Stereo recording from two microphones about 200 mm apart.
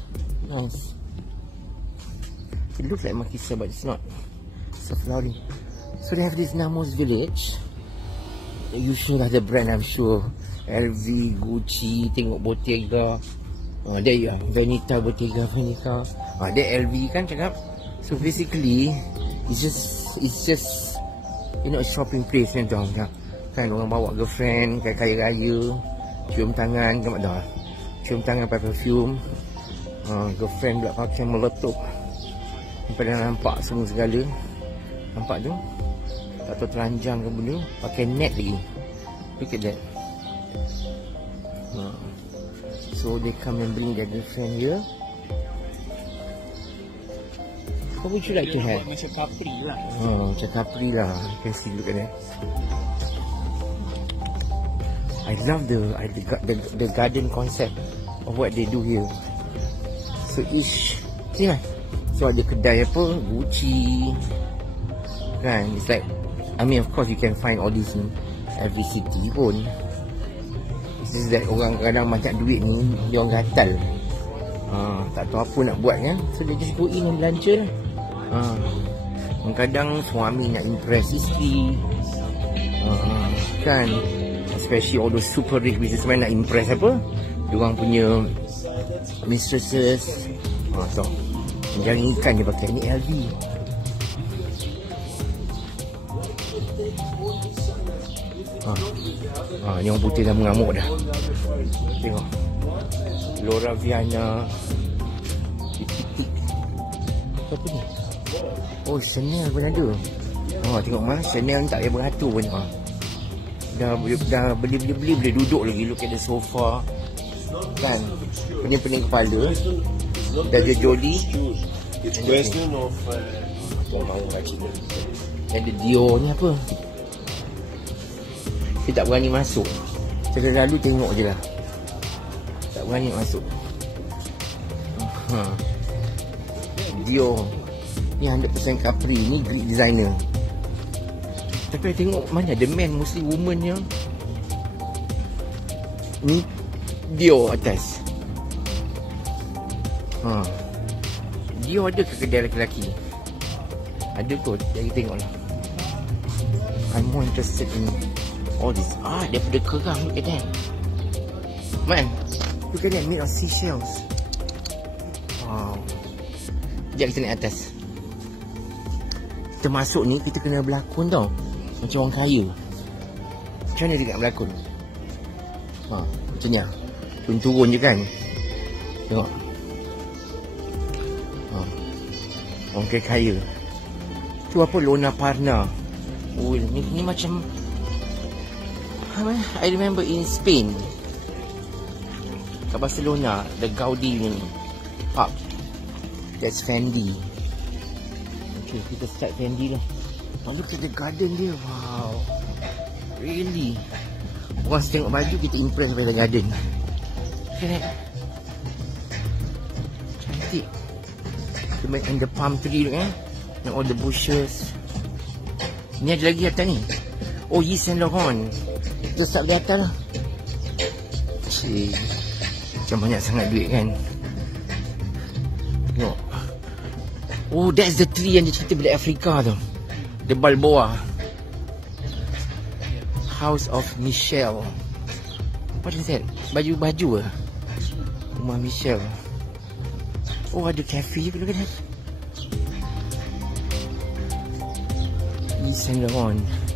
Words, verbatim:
Nice. It looks like Makisa, but it's not. It's a flowering. So they have this Namos Village. You sure have the brand, I'm sure. L V, Gucci, tengok Bottega. Uh, there you are, Veneta, Bottega, Veneta. Ah, uh, there L V kan cakap. So basically, it's just, it's just, you know, a shopping place kan tuan. Kan orang bawa girlfriend, kaya raya, cium tangan, kan dah. Cium tangan pakai perfume. Uh, girlfriend pula pakai meletup. Sampai dah nampak semua segala. Nampak tu? Tak tahu telanjang ke benda. Pakai net lagi. Look at that. Uh. So they come and bring their girlfriend here. What would you like to have? Macam Capri lah. Oh, macam Capri lah. You can see, look at that. I love the the, the the garden concept of what they do here. So each, see lah. So ada kedai apa, Gucci, kan? It's like, I mean of course you can find all this in every city pun. It's just that orang kadang banyak duit ni, dia orang gatal. Uh, tak tahu apa nak buat kan. So dia just go in and belanja lah. Uh, kadang suami nak impress isteri. Uh, kan? Especially all those super rich businessmen nak impress apa? Dia orang punya mistresses. Uh, so, jangan ikan dia pakai ni L V. Ah, ah, ni orang putih dah mengamuk dah. Tengok Laura Viana, titik-titik. Apa ni? Oh, Chanel pun ada. Oh, tengok mana Chanel tak payah beratur pun. Ah. Dah dah beli-beli boleh duduk lagi. Look at the sofa. Kan? Pening-pening kepala. Dah ada Jolie. It's question of orang uh, kacik. Ada Dior ni apa? Saya tak berani masuk. Saya lalu tengok je lah. Tak berani masuk. uh, Dior ni one hundred percent Capri. Ni Greek designer. Tapi saya tengok mana ada man, mostly woman yang ni Dior atas. Ha. Dior ada ke kedai lelaki-lelaki? Ada kot. Jadi tengok lah. I'm more interested in all this. Ah, daripada kerang. Look at that. Man, look at that, made of seashells. Wow. Sekejap kita naik atas. Kita masuk ni, kita kena berlakon tau. Macam orang kaya. Macam mana dia nak berlakon? Ha, macam ni lah. Turun-turun je kan. Tengok. Ha. Orang kaya-kaya. Tu apa? Lona Parna. Oh, ni, ni macam I remember in Spain, kat Barcelona, the Gaudi ni pub. That's Fendi. Okay, kita start Fendi lah. Oh, look at the garden dia. Wow, really. Once tengok baju, kita impress by the garden. Okay, cantik. And the palm tree eh, and all the bushes. Ni ada lagi atas ni. Oh, Yves Saint Laurent. Kita start dari atas lah. Cik, macam banyak sangat duit kan. Tengok. Oh, that's the tree yang dia cerita balik Afrika tu. The Balboa House of Michelle. What is that? Baju-baju ke? Rumah Michelle. Oh, ada cafe juga kan. Yves Saint Laurent.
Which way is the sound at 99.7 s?
Centre (ahead or behind).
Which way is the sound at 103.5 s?
Centre (ahead or behind).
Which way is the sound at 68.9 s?
20° left (ahead or behind).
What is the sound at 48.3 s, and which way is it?
Speech, 40° left (ahead or behind).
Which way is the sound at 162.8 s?
15° left (ahead or behind).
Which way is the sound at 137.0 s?
15° left (ahead or behind).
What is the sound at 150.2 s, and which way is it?
Speech, 15° left (ahead or behind).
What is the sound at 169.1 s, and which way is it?
Speech, 15° left (ahead or behind).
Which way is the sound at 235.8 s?
5° left (ahead or behind).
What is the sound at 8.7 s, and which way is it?
Speech, 25° left (ahead or behind).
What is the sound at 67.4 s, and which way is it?
Speech, 15° left (ahead or behind).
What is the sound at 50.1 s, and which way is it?
Speech, 25° left (ahead or behind).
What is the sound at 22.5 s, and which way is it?
Speech, 10° left (ahead or behind).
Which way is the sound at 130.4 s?
15° left (ahead or behind).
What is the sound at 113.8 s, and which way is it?
Speech, centre (ahead or behind).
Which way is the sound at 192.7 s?
5° left (ahead or behind).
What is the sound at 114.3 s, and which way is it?
Speech, 15° left (ahead or behind).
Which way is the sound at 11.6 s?
30° left (ahead or behind).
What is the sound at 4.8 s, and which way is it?
Speech, 15° left (ahead or behind).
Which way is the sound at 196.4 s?
20° left (ahead or behind).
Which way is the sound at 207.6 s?
Centre (ahead or behind).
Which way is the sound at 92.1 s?
15° left (ahead or behind).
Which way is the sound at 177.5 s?
10° left (ahead or behind).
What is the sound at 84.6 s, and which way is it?
Speech, 10° left (ahead or behind).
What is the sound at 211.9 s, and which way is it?
Speech, 15° left (ahead or behind).